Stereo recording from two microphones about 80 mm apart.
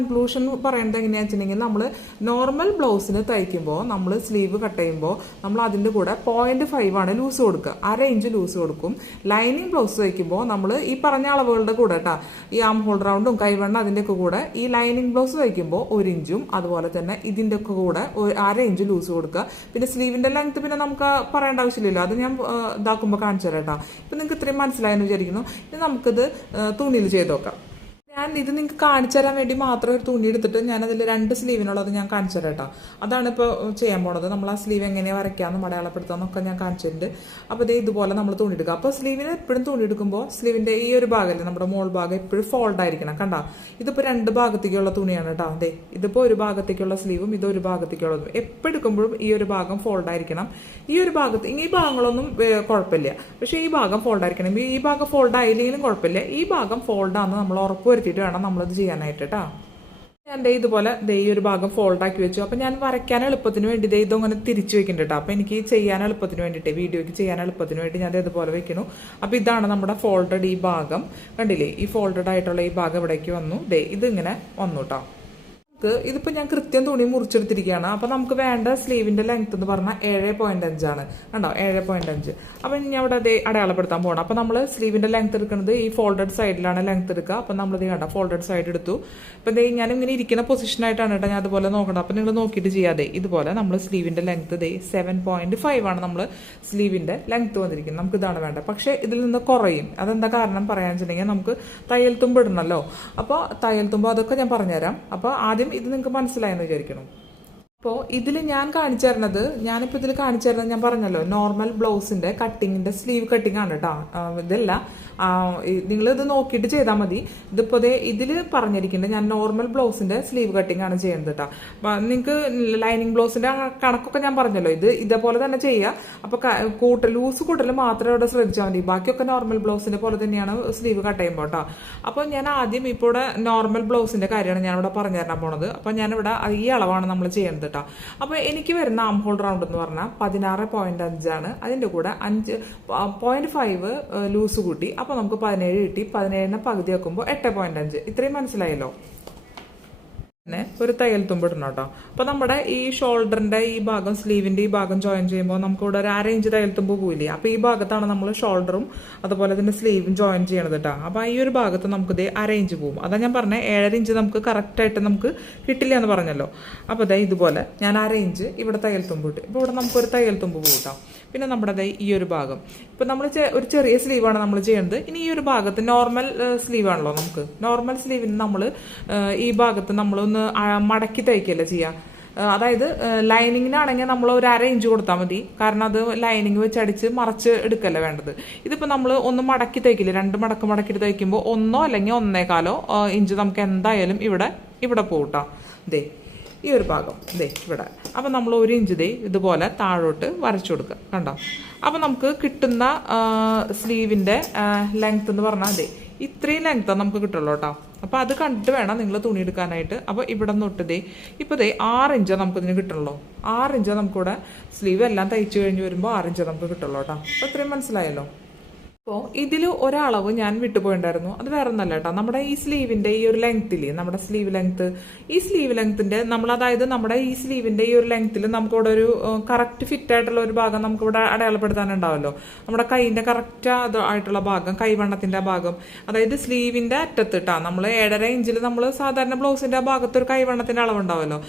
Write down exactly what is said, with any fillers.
Conclusion പറയുന്നത് എങ്ങനെയാണെന്ന് വെച്ചിട്ടുണ്ടെങ്കിൽ നമ്മൾ നോർമൽ ബ്ലൗസിന് തയ്ക്കുമ്പോൾ നമ്മൾ സ്ലീവ് കട്ട് ചെയ്യുമ്പോൾ നമ്മൾ അതിൻ്റെ കൂടെ പോയിന്റ് ഫൈവ് ആണ് ലൂസ് കൊടുക്കുക, അര ഇഞ്ച് ലൂസ് കൊടുക്കും. ലൈനിങ് ബ്ലൗസ് തയ്ക്കുമ്പോൾ നമ്മൾ ഈ പറഞ്ഞ അളവുകളുടെ കൂടെ കേട്ടോ, ഈ ആം ഹോൾ റൗണ്ടും കൈവണ്ണ അതിൻ്റെയൊക്കെ കൂടെ ഈ ലൈനിങ് ബ്ലൗസ് തയ്ക്കുമ്പോൾ ഒരു ഇഞ്ചും അതുപോലെ തന്നെ ഇതിൻ്റെ ഒക്കെ കൂടെ അര ഇഞ്ച് ലൂസ് കൊടുക്കുക. പിന്നെ സ്ലീവിൻ്റെ ലെങ്ത് പിന്നെ നമുക്ക് പറയേണ്ട ആവശ്യമില്ലല്ലോ, അത് ഞാൻ ഇതാക്കുമ്പോൾ കാണിച്ചു തരാം കേട്ടോ. ഇപ്പം നിങ്ങൾക്ക് ഇത്രയും മനസ്സിലായെന്ന് വിചാരിക്കുന്നു. ഇനി നമുക്കിത് തുണിയിൽ ചെയ്ത് നോക്കാം. ഞാൻ ഇത് നിങ്ങൾക്ക് കാണിച്ചു തരാൻ വേണ്ടി മാത്രം ഒരു തുണി എടുത്തിട്ട് ഞാനതിൽ രണ്ട് സ്ലീവിനുള്ളത് ഞാൻ കാണിച്ചു തരാം കേട്ടോ. അതാണ് ഇപ്പോൾ ചെയ്യാൻ പോണത്. നമ്മൾ ആ സ്ലീവ് എങ്ങനെയാണ് വരയ്ക്കാമെന്ന് മടയാളപ്പെടുത്താമെന്നൊക്കെ ഞാൻ കാണിച്ചിട്ടുണ്ട്. അപ്പോൾ ഇതേ ഇതുപോലെ നമ്മൾ തുണി എടുക്കുക. അപ്പോൾ സ്ലീവിന് എപ്പോഴും തുണി എടുക്കുമ്പോൾ സ്ലീവിൻ്റെ ഈ ഒരു ഭാഗമല്ലേ നമ്മുടെ മോൾ ഭാഗം എപ്പോഴും ഫോൾഡ് ആയിരിക്കണം. കണ്ടോ, ഇതിപ്പോൾ രണ്ട് ഭാഗത്തേക്കുള്ള തുണിയാണ് കേട്ടോ. അതെ, ഇതിപ്പോൾ ഒരു ഭാഗത്തേക്കുള്ള സ്ലീവും ഇതൊരു ഭാഗത്തേക്കുള്ളതും. എപ്പോൾ എടുക്കുമ്പോഴും ഈ ഒരു ഭാഗം ഫോൾഡ് ആയിരിക്കണം. ഈ ഒരു ഭാഗത്ത് ഈ ഭാഗങ്ങളൊന്നും കുഴപ്പമില്ല, പക്ഷേ ഈ ഭാഗം ഫോൾഡ് ആയിരിക്കണം. ഈ ഭാഗം ഫോൾഡ് ആയില്ലെങ്കിലും കുഴപ്പമില്ല, ഈ ഭാഗം ഫോൾഡാണെന്ന് നമ്മൾ ഉറപ്പ് വരുത്തിയിട്ട് വേണം നമ്മളിത് ചെയ്യാനായിട്ട് കേട്ടോ. ഞാൻ ദേ ഇതുപോലെ ദേ ഈ ഒരു ഭാഗം ഫോൾഡ് ആക്കി വെച്ചു. അപ്പം ഞാൻ വരയ്ക്കാൻ എളുപ്പത്തിന് വേണ്ടി ദേ ഇതങ്ങനെ തിരിച്ചു വെക്കുന്നുണ്ട് കേട്ടോ. അപ്പം എനിക്ക് ചെയ്യാൻ എളുപ്പത്തിന് വേണ്ടിയിട്ട് വീഡിയോയ്ക്ക് ചെയ്യാൻ എളുപ്പത്തിന് വേണ്ടി ഞാൻ ഇതുപോലെ വെക്കണു. അപ്പം ഇതാണ് നമ്മുടെ ഫോൾഡഡ് ഈ ഭാഗം. കണ്ടില്ലേ, ഈ ഫോൾഡഡ് ആയിട്ടുള്ള ഈ ഭാഗം ഇവിടേക്ക് വന്നു. ദേ ഇതിങ്ങനെ വന്നു കേട്ടോ. ഇതിപ്പോൾ ഞാൻ കൃത്യം തുണി മുറിച്ചെടുത്തിരിക്കുകയാണ്. അപ്പോൾ നമുക്ക് വേണ്ട സ്ലീവിൻ്റെ ലെങ്ത് എന്ന് പറഞ്ഞാൽ ഏഴ് പോയിന്റ് അഞ്ചാണ്. കണ്ടോ, ഏഴ് പോയിന്റ് അഞ്ച്. അപ്പം ഞാൻ അവിടെ അതേ അടയാളപ്പെടുത്താൻ പോകണം. അപ്പോൾ നമ്മൾ സ്ലീവിൻ്റെ ലെങ്ത് എടുക്കുന്നത് ഈ ഫോൾഡഡ് സൈഡിലാണ് ലെങ്ത് എടുക്കുക. അപ്പം നമ്മളിത് കണ്ട ഫോൾഡഡ് സൈഡ് എടുത്തു. അപ്പം ദേ ഞാൻ ഇങ്ങനെ ഇരിക്കുന്ന പൊസിഷനായിട്ടാണ് കേട്ടോ ഞാൻ അതുപോലെ നോക്കണം. അപ്പം നിങ്ങൾ നോക്കിയിട്ട് ചെയ്യാതെ ഇതുപോലെ നമ്മൾ സ്ലീവിൻ്റെ ലെങ്ത് ദേ സെവൻ പോയിന്റ് ഫൈവ് ആണ് നമ്മൾ സ്ലീവിൻ്റെ ലെങ്ത് വന്നിരിക്കുന്നത്. നമുക്ക് ഇതാണ് വേണ്ടത്. പക്ഷേ ഇതിൽ നിന്ന് കുറയും. അതെന്താ കാരണം പറയാന്ന് വെച്ചിട്ടുണ്ടെങ്കിൽ നമുക്ക് തയ്യൽ തുമ്പ് ഇടണമല്ലോ. അപ്പോൾ തയ്യൽ തുമ്പ് അതൊക്കെ ഞാൻ പറഞ്ഞുതരാം. അപ്പോൾ ആദ്യം ഇത് നിങ്ങൾക്ക് മനസ്സിലായെന്ന് വിചാരിക്കണം. അപ്പോൾ ഇതിൽ ഞാൻ കാണിച്ചു തരുന്നത് ഞാനിപ്പോൾ ഇതിൽ കാണിച്ചു തരുന്നത് ഞാൻ പറഞ്ഞല്ലോ നോർമൽ ബ്ലൗസിൻ്റെ കട്ടിങ്ങിൻ്റെ സ്ലീവ് കട്ടിങ് ആണ് കേട്ടോ. ഇതല്ല, നിങ്ങളിത് നോക്കിയിട്ട് ചെയ്താൽ മതി. ഇതിപ്പോൾ ഇതേ ഇതിൽ പറഞ്ഞിരിക്കുന്നത് ഞാൻ നോർമൽ ബ്ലൗസിൻ്റെ സ്ലീവ് കട്ടിങ് ആണ് ചെയ്യുന്നത് കേട്ടോ. നിങ്ങൾക്ക് ലൈനിങ് ബ്ലൗസിൻ്റെ കണക്കൊക്കെ ഞാൻ പറഞ്ഞല്ലോ, ഇത് ഇതേപോലെ തന്നെ ചെയ്യുക. അപ്പോൾ കൂട്ട ലൂസ് കൂട്ടൽ മാത്രമേ ഇവിടെ ശ്രദ്ധിച്ചാൽ മതി. ബാക്കിയൊക്കെ നോർമൽ ബ്ലൗസിൻ്റെ പോലെ തന്നെയാണ് സ്ലീവ് കട്ട് ചെയ്യുമ്പോൾ കേട്ടോ. അപ്പോൾ ഞാൻ ആദ്യം ഇപ്പോൾ ഇവിടെ നോർമൽ ബ്ലൗസിൻ്റെ കാര്യമാണ് ഞാനിവിടെ പറഞ്ഞു തരാൻ പോണത്. അപ്പോൾ ഞാനിവിടെ ഈ അളവാണ് നമ്മൾ ചെയ്യുന്നത് കേട്ടോ. അപ്പോൾ എനിക്ക് വരുന്ന ആം ഹോൾ റൗണ്ട് എന്ന് പറഞ്ഞാൽ പതിനാറ് പോയിന്റ് അഞ്ചാണ്. അതിൻ്റെ കൂടെ അഞ്ച് പോയിന്റ് ഫൈവ് ലൂസ് കൂട്ടി. അപ്പോൾ നമുക്ക് പതിനേഴ് കിട്ടി. പതിനേഴിനെ പകുതി വെക്കുമ്പോൾ എട്ട് പോയിന്റ് അഞ്ച്. ഇത്രയും മനസ്സിലായല്ലോ. പിന്നെ ഒരു തയ്യൽ തുമ്പ് ഇടണം കേട്ടോ. അപ്പോൾ നമ്മുടെ ഈ ഷോൾഡറിൻ്റെ ഈ ഭാഗം സ്ലീവിൻ്റെ ഈ ഭാഗം ജോയിൻ ചെയ്യുമ്പോൾ നമുക്ക് ഇവിടെ ഒരു അര ഇഞ്ച് തയ്യൽ തുമ്പ് പോയില്ലേ. അപ്പോൾ ഈ ഭാഗത്താണ് നമ്മൾ ഷോൾഡറും അതുപോലെ തന്നെ സ്ലീവും ജോയിൻ ചെയ്യണത് കേട്ടോ. അപ്പോൾ ഈ ഒരു ഭാഗത്ത് നമുക്ക് ഇതേ അര ഇഞ്ച് പോകും. അതാ ഞാൻ പറഞ്ഞത് ഏഴര ഇഞ്ച് നമുക്ക് കറക്റ്റായിട്ട് നമുക്ക് കിട്ടില്ല എന്ന് പറഞ്ഞല്ലോ. അപ്പോൾ അതെ ഇതുപോലെ ഞാൻ അര ഇഞ്ച് ഇവിടെ തയ്യൽ തുമ്പ് ഇട്ട്. ഇപ്പോൾ ഇവിടെ നമുക്കൊരു തയ്യൽ തുമ്പ് പോകും കേട്ടോ. പിന്നെ നമ്മുടെ അതായത് ഈ ഒരു ഭാഗം ഇപ്പം നമ്മൾ ഒരു ചെറിയ സ്ലീവാണ് നമ്മൾ ചെയ്യുന്നത്. ഇനി ഈ ഒരു ഭാഗത്ത് നോർമൽ സ്ലീവാണല്ലോ, നമുക്ക് നോർമൽ സ്ലീവിന് നമ്മൾ ഈ ഭാഗത്ത് നമ്മളൊന്ന് മടക്കി തയ്ക്കല്ലേ ചെയ്യുക. അതായത് ലൈനിങ്ങിനാണെങ്കിൽ നമ്മൾ ഒരു അര ഇഞ്ച് കൊടുത്താൽ മതി. കാരണം അത് ലൈനിങ് വെച്ച് അടിച്ച് മറച്ച് എടുക്കല്ലേ വേണ്ടത്. ഇതിപ്പോൾ നമ്മൾ ഒന്ന് മടക്കി തയ്ക്കില്ലേ, രണ്ട് മടക്ക് മടക്കിയിട്ട് തയ്ക്കുമ്പോൾ ഒന്നോ അല്ലെങ്കിൽ ഒന്നേകാലോ ഇഞ്ച് നമുക്ക് എന്തായാലും ഇവിടെ ഇവിടെ പോകട്ടോ. ദേ ഈ ഒരു ഭാഗം ദേ ഇവിടെ. അപ്പം നമ്മൾ ഒരു ഇഞ്ച് ദേ ഇതുപോലെ താഴോട്ട് വരച്ചു കൊടുക്കുക. കണ്ടോ, അപ്പം നമുക്ക് കിട്ടുന്ന സ്ലീവിൻ്റെ ലെങ്ത് എന്ന് പറഞ്ഞാൽ ദേ ഇത്രയും ലെങ്ത്താണ് നമുക്ക് കിട്ടുള്ളൂ കേട്ടോ. അപ്പോൾ അത് കണ്ടിട്ട് വേണം നിങ്ങൾ തുണി എടുക്കാനായിട്ട്. അപ്പോൾ ഇവിടെ നിന്ന് തൊട്ട് ദേ ഇപ്പോൾ ദേ ആറ് ഇഞ്ച് നമുക്കിതിന് കിട്ടുള്ളൂ. ആറ് ഇഞ്ച് നമുക്കിവിടെ സ്ലീവ് എല്ലാം തയ്ച്ചു കഴിഞ്ഞ് വരുമ്പോൾ ആറ് ഇഞ്ച് നമുക്ക് കിട്ടുള്ളൂ കേട്ടോ. അപ്പോൾ ഇത്രയും മനസ്സിലായല്ലോ. അപ്പോൾ ഇതിൽ ഒരളവ് ഞാൻ വിട്ടുപോയിട്ടുണ്ടായിരുന്നു. അത് വേറെ ഒന്നല്ല കേട്ടോ, നമ്മുടെ ഈ സ്ലീവിൻ്റെ ഈ ഒരു ലെങ്ത്തിൽ നമ്മുടെ സ്ലീവ് ലെങ്ത്ത് ഈ സ്ലീവ് ലെങ്ത്തിൻ്റെ നമ്മൾ അതായത് നമ്മുടെ ഈ സ്ലീവിൻ്റെ ഈ ഒരു ലെങ്ത്തിൽ നമുക്കിവിടെ ഒരു കറക്റ്റ് ഫിറ്റ് ആയിട്ടുള്ള ഒരു ഭാഗം നമുക്കിവിടെ അടയാളപ്പെടുത്താനുണ്ടാവല്ലോ. നമ്മുടെ കൈയിൻ്റെ കറക്റ്റ് അത് ആയിട്ടുള്ള ഭാഗം, കൈവണ്ണത്തിൻ്റെ ഭാഗം, അതായത് സ്ലീവിൻ്റെ അറ്റത്തിട്ടാ നമ്മൾ ഏഴര ഇഞ്ചിൽ നമ്മൾ സാധാരണ ബ്ലൗസിൻ്റെ ആ ഭാഗത്ത് ഒരു കൈവണ്ണത്തിൻ്റെ അളവുണ്ടാവുമല്ലോ.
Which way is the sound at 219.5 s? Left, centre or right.
Centre.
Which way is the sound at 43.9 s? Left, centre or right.
Left.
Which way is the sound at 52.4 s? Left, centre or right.
Left.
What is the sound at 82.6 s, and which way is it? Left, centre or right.
Speech, left.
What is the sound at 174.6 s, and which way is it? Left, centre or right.
Speech, centre.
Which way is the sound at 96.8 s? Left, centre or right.
Left.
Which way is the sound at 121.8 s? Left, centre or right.
Centre.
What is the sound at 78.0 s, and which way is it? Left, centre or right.
A woman's voice, left.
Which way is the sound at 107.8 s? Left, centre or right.
Left.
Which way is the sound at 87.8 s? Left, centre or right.
Left.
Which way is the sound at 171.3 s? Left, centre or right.
Centre.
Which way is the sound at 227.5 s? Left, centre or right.
Left.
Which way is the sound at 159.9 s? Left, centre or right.
Left.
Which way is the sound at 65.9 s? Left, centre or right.
Left.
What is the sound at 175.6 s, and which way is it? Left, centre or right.
A woman's voice, centre.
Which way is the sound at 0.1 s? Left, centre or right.
Left.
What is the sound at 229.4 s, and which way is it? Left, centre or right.
Speech, left.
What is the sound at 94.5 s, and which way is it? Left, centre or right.
A woman's voice, centre.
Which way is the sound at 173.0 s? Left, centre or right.
Left.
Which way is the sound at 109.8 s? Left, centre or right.
Left.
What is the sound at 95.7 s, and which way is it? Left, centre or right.
Speech, centre.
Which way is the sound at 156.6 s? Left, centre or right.
Left.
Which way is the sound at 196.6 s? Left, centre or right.
Left.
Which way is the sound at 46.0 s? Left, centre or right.
Left.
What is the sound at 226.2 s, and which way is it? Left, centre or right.
Speech, centre.